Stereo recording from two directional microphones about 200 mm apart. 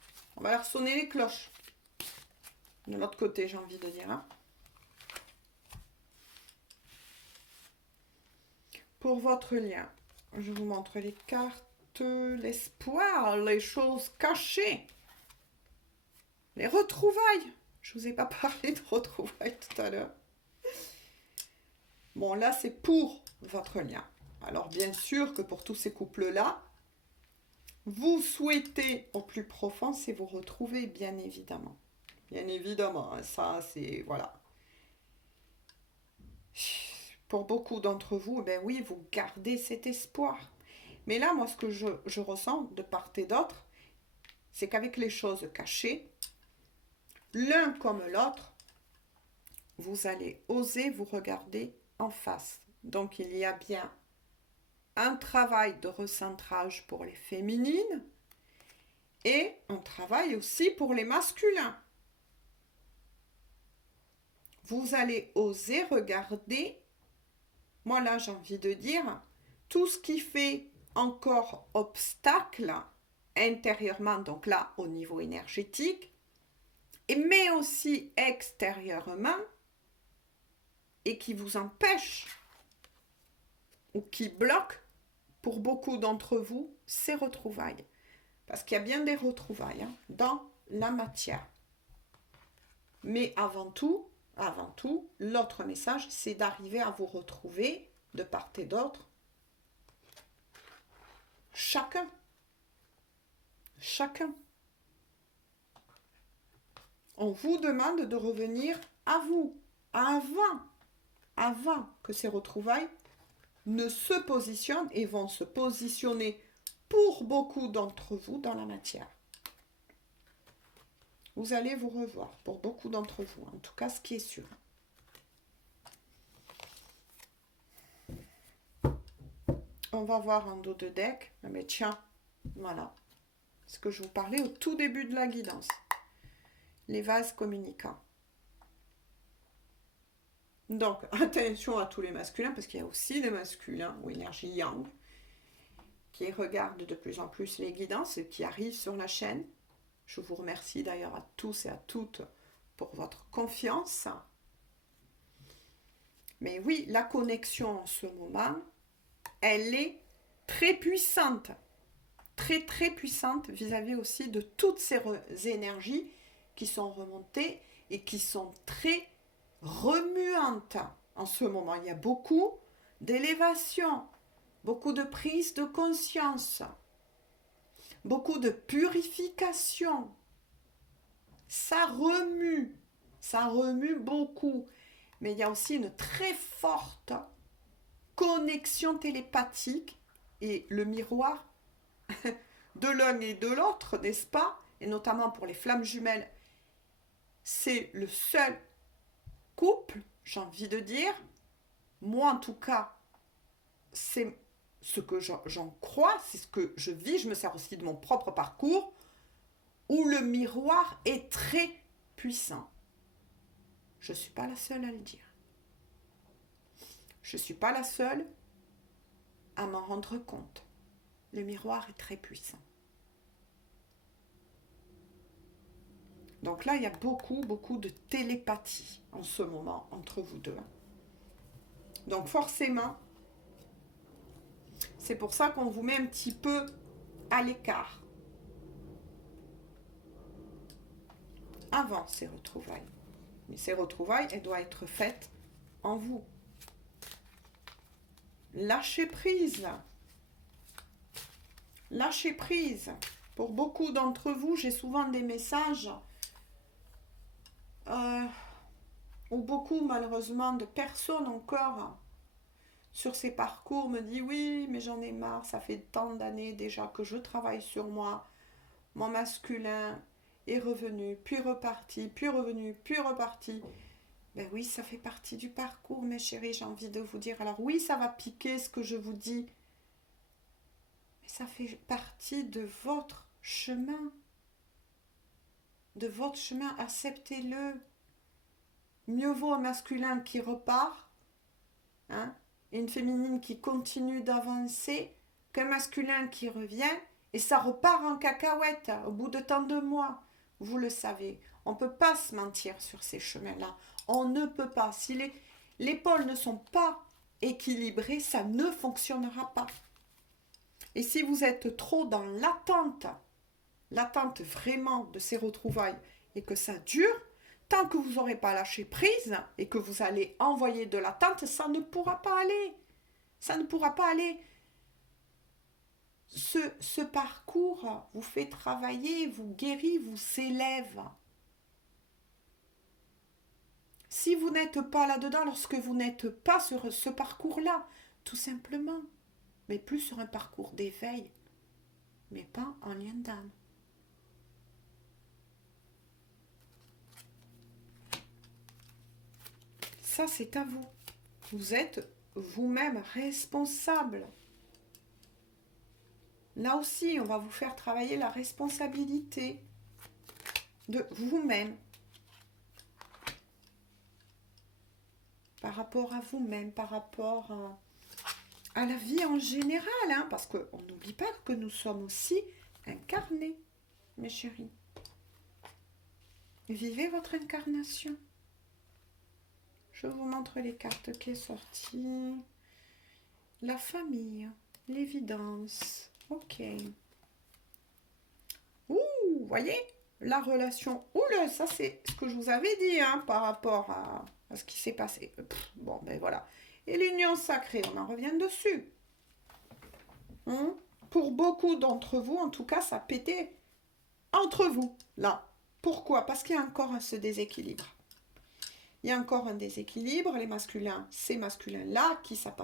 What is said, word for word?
On va leur sonner les cloches. De l'autre côté, j'ai envie de dire. Hein. Pour votre lien, je vous montre les cartes. L'espoir, les choses cachées. Les retrouvailles. Je vous ai pas parlé de retrouvailles tout à l'heure. Bon, là, c'est pour votre lien. Alors, bien sûr que pour tous ces couples-là, vous souhaitez au plus profond, c'est vous retrouver, bien évidemment. Bien évidemment, hein, ça, c'est... Voilà. Pour beaucoup d'entre vous, ben oui, vous gardez cet espoir. Mais là, moi, ce que je, je ressens de part et d'autre, c'est qu'avec les choses cachées, l'un comme l'autre, vous allez oser vous regarder en face. Donc, il y a bien un travail de recentrage pour les féminines et un travail aussi pour les masculins. Vous allez oser regarder, moi là, j'ai envie de dire, tout ce qui fait encore obstacle intérieurement, donc là, au niveau énergétique, et mais aussi extérieurement, et qui vous empêche ou qui bloque, pour beaucoup d'entre vous, ces retrouvailles. Parce qu'il y a bien des retrouvailles hein, dans la matière. Mais avant tout, avant tout, l'autre message, c'est d'arriver à vous retrouver de part et d'autre, chacun. Chacun. On vous demande de revenir à vous, avant, avant que ces retrouvailles ne se positionnent et vont se positionner pour beaucoup d'entre vous dans la matière. Vous allez vous revoir, pour beaucoup d'entre vous, en tout cas ce qui est sûr. On va voir en dos de deck, mais tiens, voilà, ce que je vous parlais au tout début de la guidance. Les vases communicants. Donc, attention à tous les masculins, parce qu'il y a aussi des masculins, ou énergie yang, qui regardent de plus en plus les guidances et qui arrivent sur la chaîne. Je vous remercie d'ailleurs à tous et à toutes pour votre confiance. Mais oui, la connexion en ce moment, elle est très puissante. Très, très puissante vis-à-vis aussi de toutes ces énergies qui sont remontées et qui sont très remuante en ce moment. Il y a beaucoup d'élévation, beaucoup de prise de conscience, beaucoup de purification. Ça remue, ça remue beaucoup. Mais il y a aussi une très forte connexion télépathique et le miroir de l'un et de l'autre, n'est-ce pas? Et notamment pour les flammes jumelles, c'est le seul couple, j'ai envie de dire, moi en tout cas, c'est ce que j'en crois, c'est ce que je vis, je me sers aussi de mon propre parcours, où le miroir est très puissant. Je ne suis pas la seule à le dire. Je ne suis pas la seule à m'en rendre compte. Le miroir est très puissant. Donc là, il y a beaucoup, beaucoup de télépathie en ce moment entre vous deux. Donc forcément, c'est pour ça qu'on vous met un petit peu à l'écart. Avant ces retrouvailles. Mais ces retrouvailles, elles doivent être faites en vous. Lâchez prise. Lâchez prise. Pour beaucoup d'entre vous, j'ai souvent des messages euh, où beaucoup, malheureusement, de personnes encore sur ces parcours me disent « Oui, mais j'en ai marre, ça fait tant d'années déjà que je travaille sur moi. Mon masculin est revenu, puis reparti, puis revenu, puis reparti. » Ben oui, ça fait partie du parcours, mes chéris, j'ai envie de vous dire. Alors oui, ça va piquer ce que je vous dis, mais ça fait partie de votre chemin. De votre chemin, acceptez-le. Mieux vaut un masculin qui repart, hein, et une féminine qui continue d'avancer, qu'un masculin qui revient, et ça repart en cacahuète au bout de tant de mois. Vous le savez, on ne peut pas se mentir sur ces chemins-là. On ne peut pas. Si les, les pôles ne sont pas équilibrés, ça ne fonctionnera pas. Et si vous êtes trop dans l'attente, l'attente vraiment de ces retrouvailles, et que ça dure, tant que vous n'aurez pas lâché prise, et que vous allez envoyer de l'attente, ça ne pourra pas aller. Ça ne pourra pas aller. Ce, ce parcours vous fait travailler, vous guérit, vous élève. Si vous n'êtes pas là-dedans, lorsque vous n'êtes pas sur ce parcours-là, tout simplement, mais plus sur un parcours d'éveil, mais pas en lien d'âme. Ça, c'est à vous. Vous êtes vous-même responsable. Là aussi, on va vous faire travailler la responsabilité de vous-même. Par rapport à vous-même, par rapport à, à la vie en général. Hein, parce qu'on n'oublie pas que nous sommes aussi incarnés, mes chéris. Vivez votre incarnation. Je vous montre les cartes qui sont sorties. La famille, l'évidence. Ok. Ouh, vous voyez, la relation. Ouh là, ça c'est ce que je vous avais dit hein, par rapport à, à ce qui s'est passé. Pff, bon, ben voilà. Et l'union sacrée, on en revient dessus. Hein? Pour beaucoup d'entre vous, en tout cas, ça pétait entre vous, là. Pourquoi? Parce qu'il y a encore ce déséquilibre. Il y a encore un déséquilibre. Les masculins, ces masculins-là, qui s'appartiennent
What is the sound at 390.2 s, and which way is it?
Speech, 45° right (ahead or behind).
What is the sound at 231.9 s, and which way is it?
Speech, 40° right (ahead or behind).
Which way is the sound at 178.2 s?
35° right (ahead or behind).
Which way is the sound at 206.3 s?
40° right (ahead or behind).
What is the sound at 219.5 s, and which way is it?
A woman's voice, 40° right (ahead or behind).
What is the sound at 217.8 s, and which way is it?
A woman's voice, 40° right (ahead or behind).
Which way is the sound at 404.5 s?
35° right (ahead or behind).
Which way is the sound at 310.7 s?
45° right (ahead or behind).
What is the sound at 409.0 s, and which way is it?
Speech, 35° right (ahead or behind).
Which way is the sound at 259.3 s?
35° right (ahead or behind).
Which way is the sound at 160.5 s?
45° right (ahead or behind).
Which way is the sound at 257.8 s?
35° right (ahead or behind).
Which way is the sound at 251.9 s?
40° right (ahead or behind).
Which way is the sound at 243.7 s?
40° right (ahead or behind).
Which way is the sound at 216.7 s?
40° right (ahead or behind).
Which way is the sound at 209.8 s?
40° right (ahead or behind).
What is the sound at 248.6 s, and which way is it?
Speech, 45° right (ahead or behind).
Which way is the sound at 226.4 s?
40° right (ahead or behind).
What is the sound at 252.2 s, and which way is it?
Speech, 40° right (ahead or behind).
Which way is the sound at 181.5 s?
40° right (ahead or behind).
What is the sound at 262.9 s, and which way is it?
Speech, 35° right (ahead or behind).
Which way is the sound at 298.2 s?
40° right (ahead or behind).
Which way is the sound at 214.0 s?
40° right (ahead or behind).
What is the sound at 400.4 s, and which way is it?
Speech, 30° right (ahead or behind).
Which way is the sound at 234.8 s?
40° right (ahead or behind).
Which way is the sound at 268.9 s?
40° right (ahead or behind).